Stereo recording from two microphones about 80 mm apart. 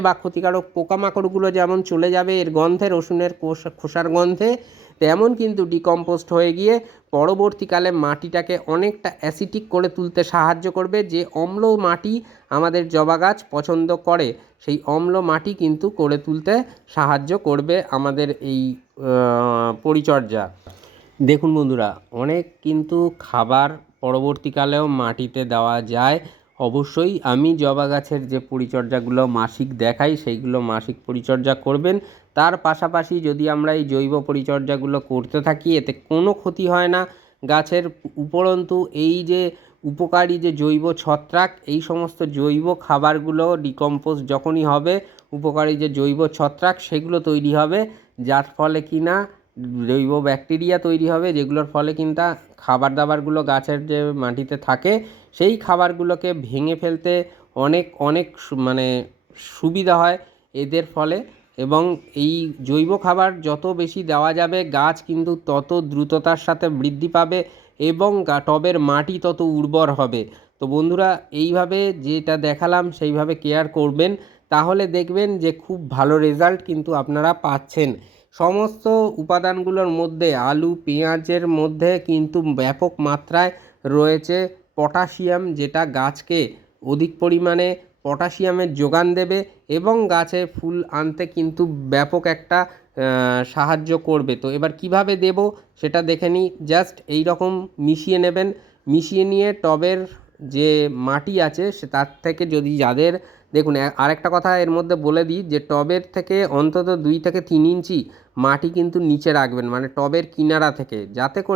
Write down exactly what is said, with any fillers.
বা ক্ষতিকারক পোকামাকড়গুলো যেমন চলে যাবে এর গন্ধে, রসুনের খোসার গন্ধে, তেমন কিন্তু ডিকম্পোস্ট হয়ে গিয়ে পরবর্তীকালে মাটিটাকে অনেকটা অ্যাসিডিক করে তুলতে সাহায্য করবে। যে অম্ল মাটি আমাদের জবা গাছ পছন্দ করে, সেই অম্ল মাটি কিন্তু করে তুলতে সাহায্য করবে আমাদের এই পরিচর্যা। দেখুন বন্ধুরা, অনেক কিন্তু খাবার পরবর্তীকালেও মাটিতে দেওয়া যায়। অবশ্যই আমি জবা গাছের যে পরিচর্যাগুলো মাসিক দেখাই সেইগুলো মাসিক পরিচর্যা করবেন। তার পাশাপাশি যদি আমরা এই জৈব পরিচর্যাগুলো করতে থাকি এতে কোনো ক্ষতি হয় না গাছের। উপরন্তু এই যে উপকারী যে জৈব ছত্রাক, এই সমস্ত জৈব খাবারগুলো ডিকম্পোজ যখনই হবে উপকারী যে জৈব ছত্রাক সেগুলো তৈরি হবে, যার ফলে কিনা জৈব ব্যাকটেরিয়া তৈরি হবে, যেগুলোর ফলে কিন্তু খাবার দাবারগুলো গাছের যে মাটিতে থাকে সেই খাবারগুলোকে ভেঙে ফেলতে অনেক অনেক মানে সুবিধা হয় এদের ফলে। এবং এই জৈব খাবার যত বেশি দেওয়া যাবে গাছ কিন্তু তত দ্রুততার সাথে বৃদ্ধি পাবে এবং টবের মাটি তত উর্বর হবে। তো বন্ধুরা, এইভাবে যেটা দেখালাম সেইভাবে কেয়ার করবেন, তাহলে দেখবেন যে খুব ভালো রেজাল্ট কিন্তু আপনারা পাচ্ছেন। সমস্ত উপাদানগুলোর মধ্যে আলু পেঁয়াজের মধ্যে কিন্তু ব্যাপক মাত্রায় রয়েছে পটাশিয়াম, যেটা গাছকে অধিক পরিমাণে পটাশিয়ামের যোগান দেবে এবং গাছে ফুল আনতে কিন্তু ব্যাপক একটা সাহায্য করবে। তো এবার কিভাবে দেব সেটা দেখে নিই। জাস্ট এই রকম মিশিয়ে নেবেন, মিশিয়ে নিয়ে টবের যে মাটি আছে সে তার থেকে যদি যাদের দেখুন আরেকটা কথা এর মধ্যে বলে দিই যে টবের থেকে অন্তত দুই থেকে তিন ইঞ্চি মাটি কিন্তু নিচে রাখবেন, মানে টবের কিনারা থেকে, যাতে করে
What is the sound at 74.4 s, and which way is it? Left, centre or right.
Speech, right.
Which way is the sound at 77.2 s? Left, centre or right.
Right.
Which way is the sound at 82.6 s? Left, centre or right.
Right.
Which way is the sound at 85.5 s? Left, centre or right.
Right.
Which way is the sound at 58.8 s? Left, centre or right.
Right.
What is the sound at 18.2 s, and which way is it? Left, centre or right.
Speech, right.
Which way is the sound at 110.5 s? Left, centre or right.
Right.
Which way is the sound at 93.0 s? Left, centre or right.
Right.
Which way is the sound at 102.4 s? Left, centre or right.
Right.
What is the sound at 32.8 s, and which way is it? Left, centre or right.
Speech, right.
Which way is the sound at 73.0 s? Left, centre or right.
Right.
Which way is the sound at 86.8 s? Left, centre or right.
Right.